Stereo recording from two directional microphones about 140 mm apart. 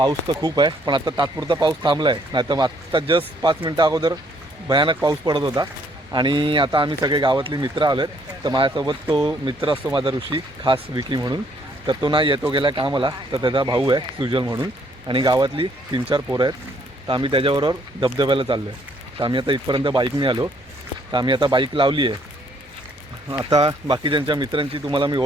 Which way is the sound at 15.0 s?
35° right (ahead or behind).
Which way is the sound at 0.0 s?
30° right (ahead or behind).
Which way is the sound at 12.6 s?
35° right (ahead or behind).